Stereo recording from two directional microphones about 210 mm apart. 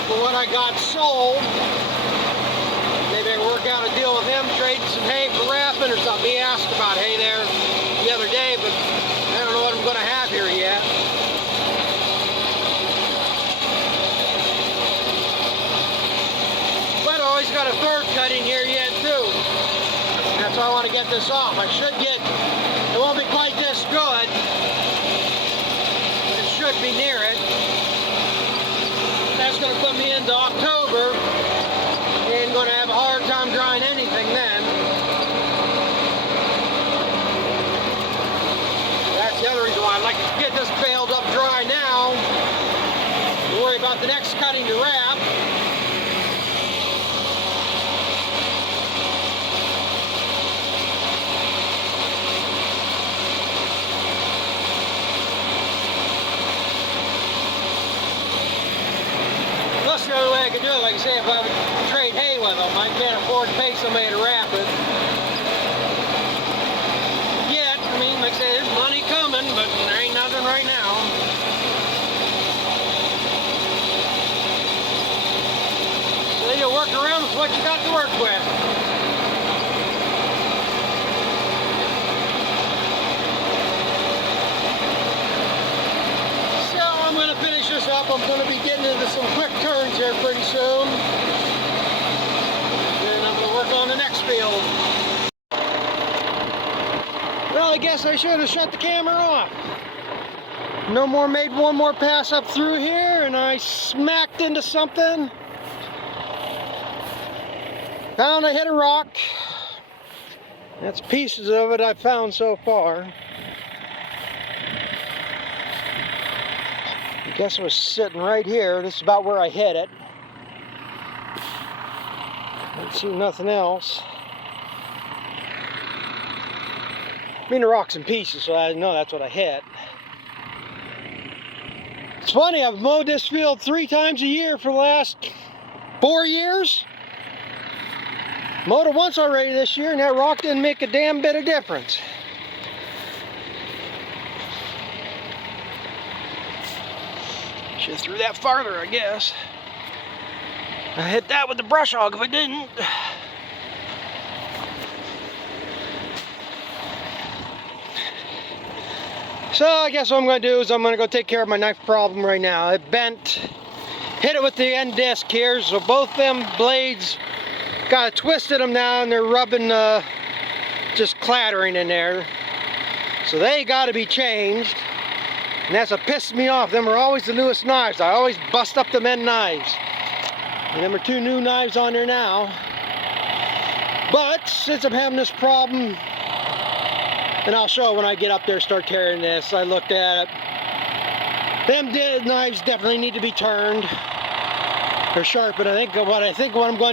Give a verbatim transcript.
But when I got sold, maybe I work out a deal with him, trading some hay for wrapping or something. He asked about hay there the other day, but I don't know what I'm going to have here yet. But I always got a third cutting here yet too. That's why I want to get this off. I should get, it won't be quite this good, but it should be near it. That's going to put me into October. Ain't going to have a hard time drying anything then. That's the other reason why I'd like to get this baled up dry now. Don't worry about the next cutting to wrap. Plus the other way I could do it, like I say, if I would trade hay with them, I can't afford to pay somebody to wrap it. Yet, I mean, like I say, there's money coming, but there ain't nothing right now. So you work around with what you got to work with. So I'm going to finish this up. I'm going to be getting into some quick turns here pretty soon. On the next field. Well, I guess I should have shut the camera off. No more, made one more pass up through here and I smacked into something. Found I hit a rock. That's pieces of it I've found so far. I guess it was sitting right here. This is about where I hit it. Don't see nothing else. I mean, the rock's in pieces, so I know that's what I hit. It's funny, I've mowed this field three times a year for the last four years. Mowed it once already this year, and that rock didn't make a damn bit of difference. Should have threw that farther, I guess. I hit that with the brush hog if I didn't. So I guess what I'm going to do is I'm going to go take care of my knife problem right now. It bent, hit it with the end disc here, so both them blades got twisted them now and they're rubbing, uh, just clattering in there. So they got to be changed. And that's what pissed me off. Them are always the newest knives. I always bust up them end knives. And there are two new knives on there now. But since I'm having this problem, and I'll show when I get up there, start tearing this, I looked at it. Them knives definitely need to be turned or sharpened. I think what I think what I'm going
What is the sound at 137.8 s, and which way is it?
Vehicle, 55° right (ahead or behind).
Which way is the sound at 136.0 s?
25° left (ahead or behind).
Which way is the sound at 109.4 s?
20° left (ahead or behind).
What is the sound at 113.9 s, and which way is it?
Vehicle, 60° left (ahead or behind).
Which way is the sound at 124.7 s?
30° right (ahead or behind).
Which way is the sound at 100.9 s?
20° left (ahead or behind).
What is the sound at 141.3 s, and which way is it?
Speech, 10° right (ahead or behind).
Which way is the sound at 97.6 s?
35° left (ahead or behind).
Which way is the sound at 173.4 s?
Centre (ahead or behind).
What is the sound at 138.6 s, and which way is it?
Speech, 30° left (ahead or behind).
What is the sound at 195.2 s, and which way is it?
Speech, 40° left (ahead or behind).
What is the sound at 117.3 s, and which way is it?
Speech, 25° left (ahead or behind).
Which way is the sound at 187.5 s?
35° left (ahead or behind).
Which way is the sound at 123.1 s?
30° left (ahead or behind).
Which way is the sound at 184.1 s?
30° left (ahead or behind).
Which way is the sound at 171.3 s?
Centre (ahead or behind).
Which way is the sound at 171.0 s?
30° right (ahead or behind).